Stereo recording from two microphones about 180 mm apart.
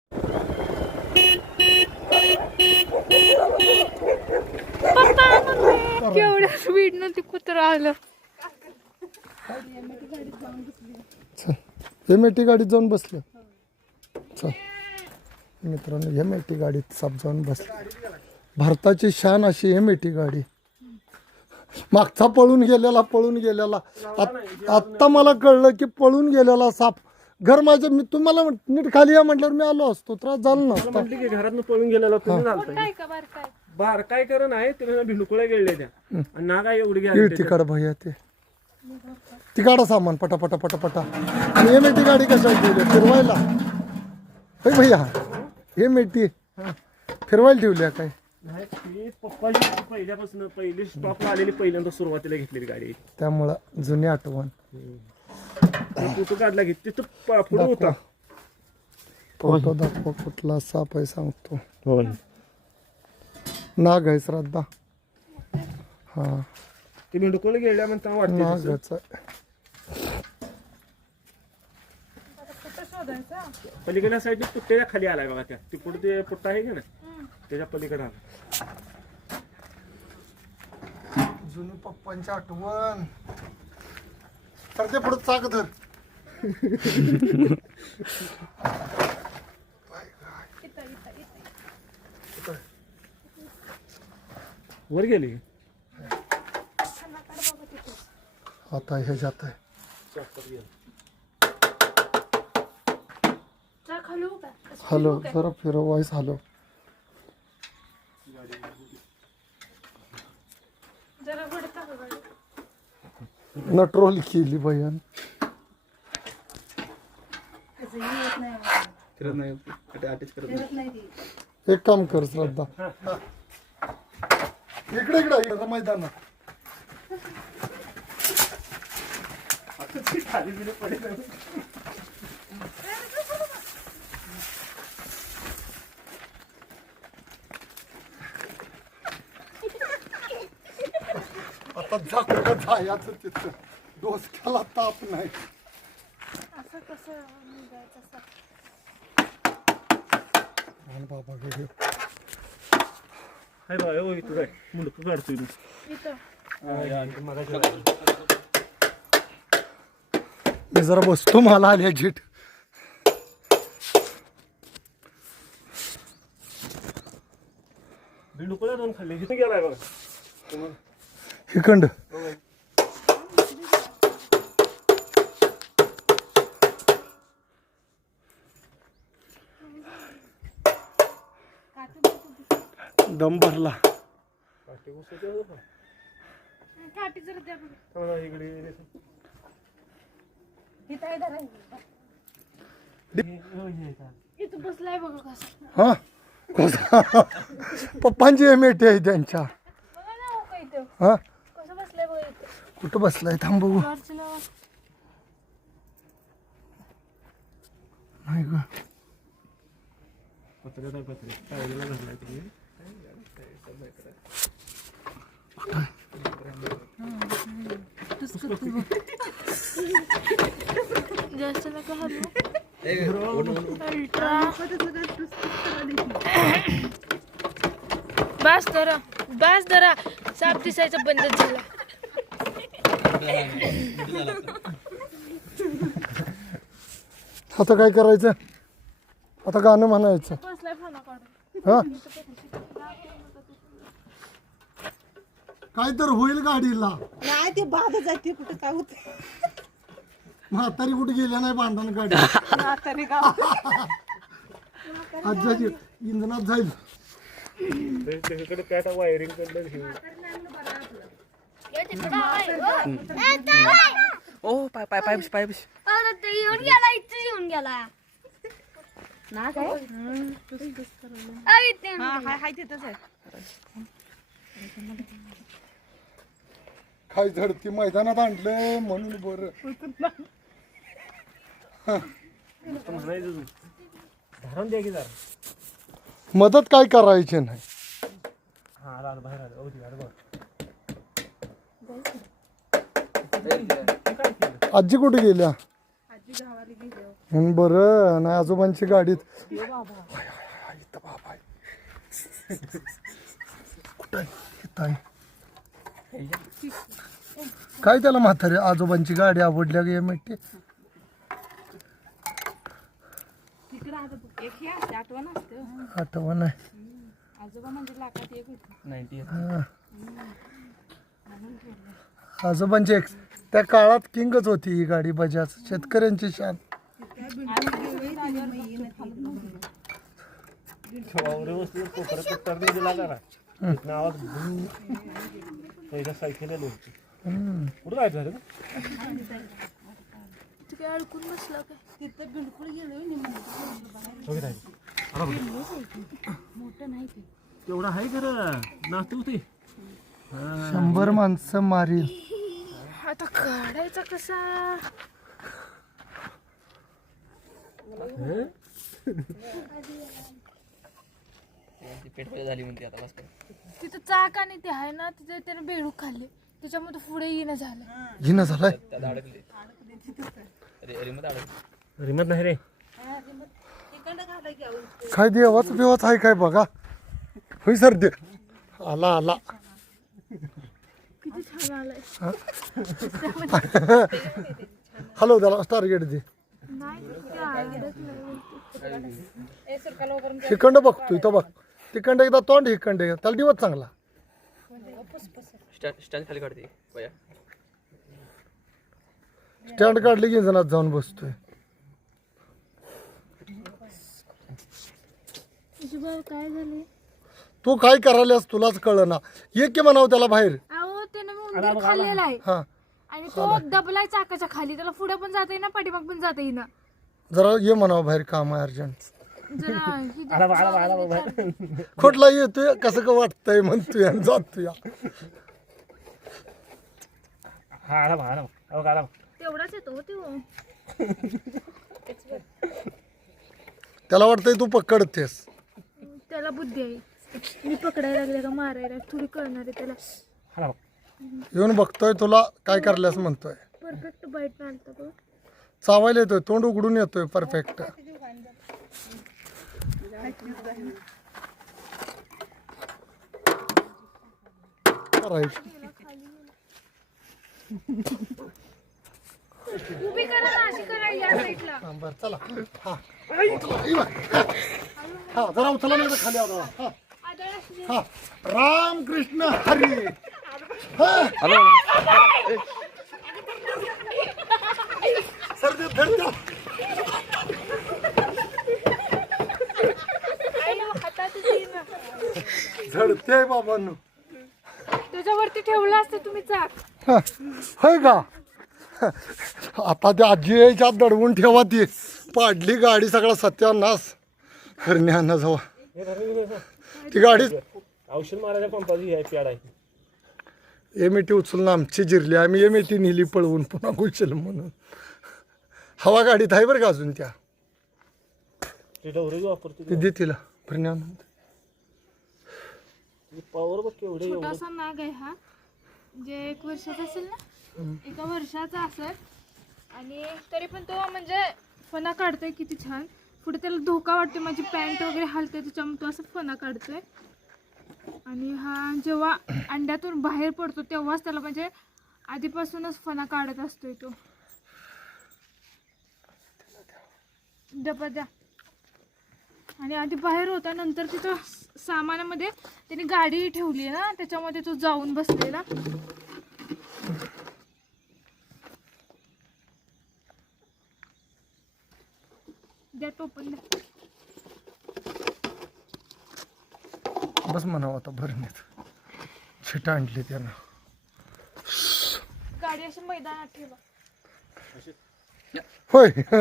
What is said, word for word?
केवढ्या speed न ते कुत्रा आलं. एमएटी गाडीत जाऊन बसलं. चल मित्रांनो, एमएटी गाडीत साप जाऊन बसलं. भारताची शान अशी एमएटी गाडी. मागचा पळून गेलेला पळून गेलेला आत्ता मला कळलं की पळून गेलेला साप घर माझ्या, मी तुम्हाला नीट खाली या म्हटल्यावर मी आलो असतो, त्रास झाला नसता. म्हटलं की घरातून पळून गेलेला तुम्ही झालता. बार काय करण आहे ते भिंडकुळ्या गेले त्या आणि नागा एवढी गेली. तिकाड भैया ते तिकाडा सामान पटापटा पटापटा. आणि एमएटी गाडी कशाला ठेवली फिरवायला? भैया एमएटी फिरवायला ठेवली काय? नाही, पप्पाची पहिल्यापासून पहिली स्टॉकला आलेली पहिल्यांदा सुरुवातीला घेतलेली गाडी, त्यामुळं जुनी आठवण. फोटो काढला की तिथं पुढे होता. फोटो दाखवा कुठला साप आहे सांगतो. हो नाग आहे श्रद्धा. हा ते भिंडकोला गेल्या म्हणता वाटतं नागाचा. पलीकडल्या साईडने पुट्ट्याच्या खाली आलाय बघा. त्या ती पुढे ते पुट्टा आहे का ना त्याच्या पलीकडे आला. जुनी पप्पांची आठवण. तर ते पुढे चाक धर. वर गेली आता हे जात आहे. हॅलो जरा फिरव वाईस. हॅलो नट्रोल केली भयान. एक काम कर श्रद्धा, इकडे इकडे मैदानात आता झाकलं जायचं तिथं. डोसक्याला ताप नाही. बाबा गे हाय बाय. ओ इथं काय मुंडक काढतोय तू इथं. मी जरा बसतो, मला आली झीट. भिंडकुळ्या दोन खाल्ले. इथं गेलाय बघा हिकंड. दम भरला. हा पप्पांची एमएटी आहे त्यांच्या. हा कुठं बसलाय थांब बघू. नाही ग जास्त नका हलू. बस धरा बस धरा. साप दिसायचं बंद झाला. आता काय करायचं? आता गाणं म्हणायचं. हा काय तर होईल गाडीला. नाही ते बाद जाते कुठे काय होत. म्हातारी कुठे गेल्या नाही भांडण गाडी. म्हातारी का आजी इंधनात जाईल. काय वायरिंग करलं. ओ पाय पाय पाय पाय येऊन गेला. इथे येऊन गेला ना काय. हाय तिथंच आहे. काय झडती मैदानात आणलं म्हणून बरं. मदत काय करायची नाही. आजी कुठे गेल्या? बरं नाही आजोबांची गाडीत बाबा कुठं आहे? काय त्याला म्हातारे आजोबांची गाडी आवडल्या गे माहिती आठवण आहे आजोबांची एक त्या काळात किंगच होती ही गाडी बजाज शेतकऱ्यांची शान तेवढा आहे खरं नातू ते शंभर माणसं मारी आता काढायचा कसा पेट्रोल झाली म्हणते आता बस तिथं चाक आणि ते आहे ना तिथे त्याने बेडूक खाल्ले त्याच्यामध्ये पुढे येणं झालं येणं झालंय अडकले रिमत अडकले रिमत नाही रे काय देवाच देवाच आहे काय बघा होय सर दे आला आला किती छान आलाय हॅलो त्याला टार्गेट दे हिकंड बघतोय तो बघ तिकंड एकदा तोंड हिकंड त्याला दिवस चांगला स्टँड खाली काढते स्टँड काढली की जणात जाऊन बसतोय काय झाले तू काय करायलास तुलाच कळना ये की म्हणाव त्याला बाहेर अहो त्याने उंदीर खाल्लेला आहे हा आणि तो दबलाय चाकाच्या खाली त्याला पुढे पण जाता येईना पाठीमाग पण जाता येईना जरा ये म्हणाव बाहेर काम आहे अर्जंट कुठला येतोय कसं का वाटतंय म्हणतोय आणि जातोय तेवढाच येतो त्याला वाटतंय तू पकडतेस त्याला बुद्धी आहे मी पकडायला लागले का मारायला थोडी कळणार आहे त्याला येऊन बघतोय तुला काय करल्यास म्हणतोय परफेक्ट बाईट मारतो चावायला येतोय तोंड उघडून येतोय परफेक्ट उभी करा अशी करा या साईडला बर चला हा हा जरा उचला नाही खाली आला हा हा राम कृष्ण हरी हॅलो सर दे धर द्या झडते बाबांनो त्याच्यावरती ठेवलं असतं तुम्ही चाक होय का आता त्या आजी यायच्या दडवून ठेवा ती पाडली गाडी सगळा सत्यानाश हरण्यानं जावा ती गाडी औषध मारायच्या पंपाची प्याड आहे एमएटी उचलून आमची जिरली आम्ही एमएटी नेली पळवून पुन्हा उचल म्हणून हवा गाडीत आहे बरं का अजून त्या ती दे तिला हरण्यानं पॉवर बघ केवढे छोटासा नाग आहे हा जे एक वर्षाचा असेल ना एका वर्षाचा असेल आणि तरी पण तो म्हणजे फणा काढतोय किती छान पुढे त्याला धोका वाटते माझी पॅन्ट वगैरे हालते त्याच्यामुळे तो असं फणा काढतोय आणि हा जेव्हा अंड्यातून बाहेर पडतो तेव्हाच त्याला म्हणजे आधीपासूनच फणा काढत असतोय तो डबा द्या आणि आधी बाहेर होता नंतर तिथं सामानामध्ये त्याने गाडी ठेवली ना त्याच्यामध्ये तो जाऊन बसलेला द्या टोपण द्या बस म्हणावं आता भरणीत छिटा आणली त्यानं गाडी अशी मैदानात ठेवा होय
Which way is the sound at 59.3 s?
25° left (ahead or behind).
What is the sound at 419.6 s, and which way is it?
Female singing, 15° right (ahead or behind).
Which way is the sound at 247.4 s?
45° right (ahead or behind).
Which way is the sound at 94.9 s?
90° left.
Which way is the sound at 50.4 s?
90° left.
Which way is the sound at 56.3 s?
90° left.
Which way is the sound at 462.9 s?
25° left (ahead or behind).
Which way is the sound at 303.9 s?
20° left (ahead or behind).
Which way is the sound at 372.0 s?
80° left.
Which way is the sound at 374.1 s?
35° right (ahead or behind).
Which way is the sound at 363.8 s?
20° left (ahead or behind).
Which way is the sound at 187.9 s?
65° left (ahead or behind).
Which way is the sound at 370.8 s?
50° right (ahead or behind).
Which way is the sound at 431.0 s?
40° right (ahead or behind).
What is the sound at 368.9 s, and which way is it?
Speech, 50° right (ahead or behind).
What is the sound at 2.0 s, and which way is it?
Vehicle, 20° left (ahead or behind).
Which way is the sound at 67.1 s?
55° left (ahead or behind).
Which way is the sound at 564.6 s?
10° left (ahead or behind).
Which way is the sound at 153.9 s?
80° left.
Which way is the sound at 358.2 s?
75° left (ahead or behind).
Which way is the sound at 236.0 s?
45° right (ahead or behind).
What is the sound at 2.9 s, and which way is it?
Vehicle, 35° left (ahead or behind).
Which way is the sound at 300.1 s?
15° left (ahead or behind).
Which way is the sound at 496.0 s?
30° right (ahead or behind).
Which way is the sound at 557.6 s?
5° left (ahead or behind).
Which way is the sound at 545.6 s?
20° right (ahead or behind).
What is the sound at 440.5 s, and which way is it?
Speech, 55° right (ahead or behind).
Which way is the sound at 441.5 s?
5° left (ahead or behind).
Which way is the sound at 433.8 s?
5° left (ahead or behind).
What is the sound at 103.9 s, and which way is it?
Speech, 10° left (ahead or behind).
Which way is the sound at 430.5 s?
60° right (ahead or behind).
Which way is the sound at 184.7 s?
65° left (ahead or behind).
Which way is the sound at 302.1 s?
85° left.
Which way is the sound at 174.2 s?
30° left (ahead or behind).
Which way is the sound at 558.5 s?
Centre (ahead or behind).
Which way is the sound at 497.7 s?
15° right (ahead or behind).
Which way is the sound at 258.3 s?
60° left (ahead or behind).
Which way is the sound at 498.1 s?
35° right (ahead or behind).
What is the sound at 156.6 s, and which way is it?
Speech, 45° left (ahead or behind).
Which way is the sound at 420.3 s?
50° right (ahead or behind).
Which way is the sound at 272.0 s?
30° left (ahead or behind).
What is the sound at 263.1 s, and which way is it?
A child's voice, 75° left (ahead or behind).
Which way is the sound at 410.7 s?
20° right (ahead or behind).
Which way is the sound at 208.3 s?
10° left (ahead or behind).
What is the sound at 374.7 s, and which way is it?
Speech, 10° right (ahead or behind).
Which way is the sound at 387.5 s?
50° right (ahead or behind).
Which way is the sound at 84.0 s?
10° right (ahead or behind).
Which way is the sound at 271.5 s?
50° left (ahead or behind).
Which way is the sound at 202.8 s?
20° left (ahead or behind).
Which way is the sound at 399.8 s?
25° left (ahead or behind).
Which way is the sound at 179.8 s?
10° left (ahead or behind).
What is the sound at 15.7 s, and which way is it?
Speech, 25° left (ahead or behind).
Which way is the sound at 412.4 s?
5° left (ahead or behind).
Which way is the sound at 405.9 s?
20° right (ahead or behind).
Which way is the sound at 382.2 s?
5° left (ahead or behind).